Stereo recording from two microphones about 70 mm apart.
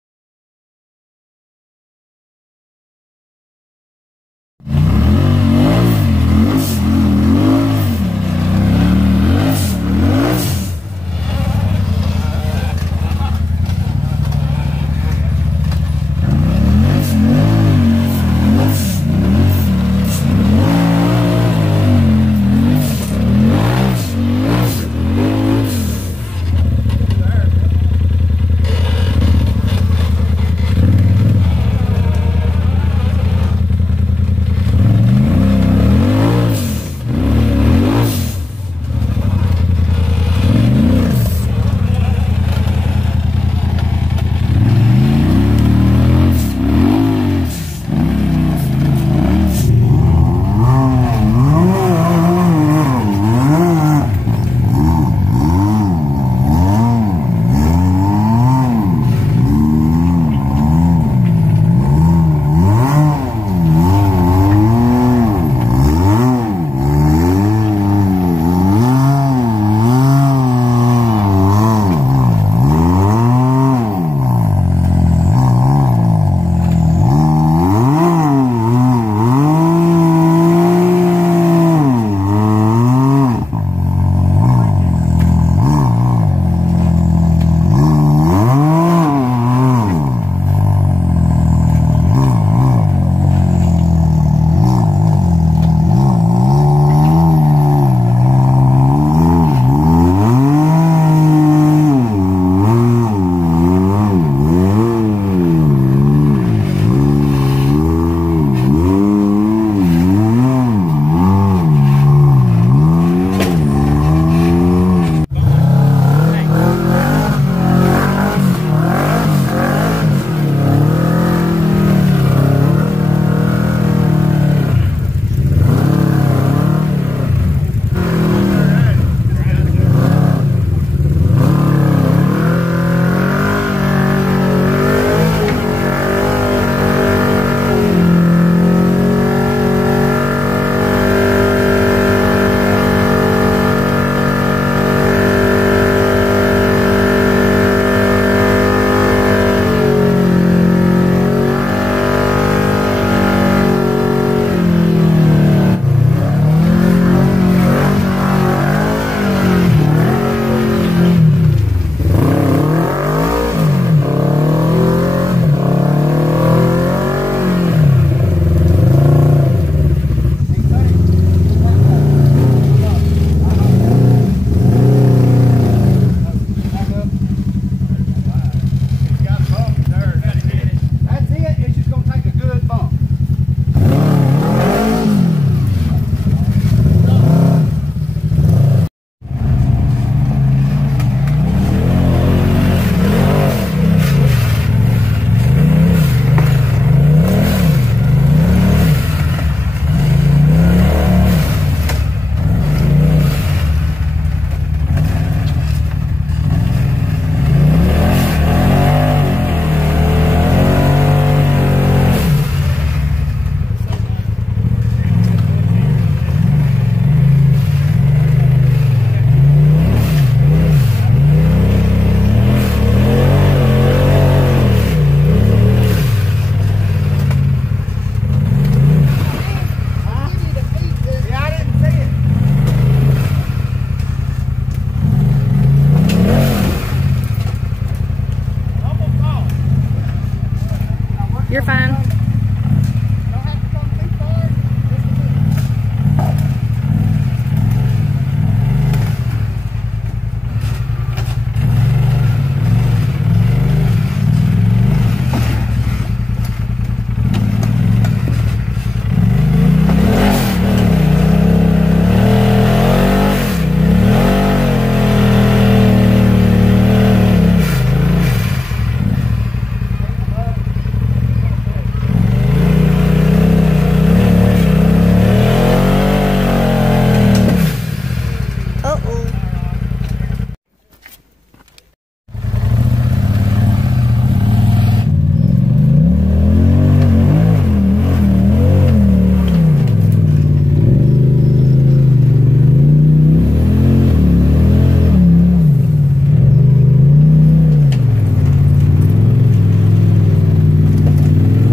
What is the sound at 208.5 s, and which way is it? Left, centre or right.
Vehicle, right.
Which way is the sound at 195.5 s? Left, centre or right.
Right.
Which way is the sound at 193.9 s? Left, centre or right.
Centre.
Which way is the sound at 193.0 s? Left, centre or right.
Centre.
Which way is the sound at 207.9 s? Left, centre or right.
Centre.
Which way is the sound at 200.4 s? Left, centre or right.
Right.